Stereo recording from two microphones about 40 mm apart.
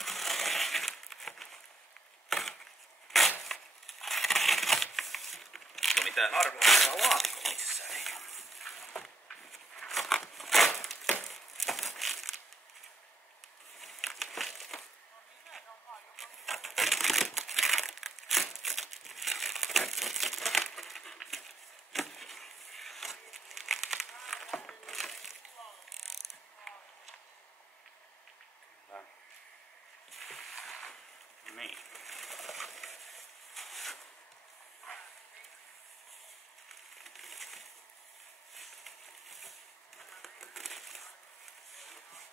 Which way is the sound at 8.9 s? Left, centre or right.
Left.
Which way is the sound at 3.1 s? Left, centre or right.
Centre.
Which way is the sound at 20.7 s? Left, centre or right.
Centre.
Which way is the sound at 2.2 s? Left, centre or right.
Centre.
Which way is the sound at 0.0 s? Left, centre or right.
Centre.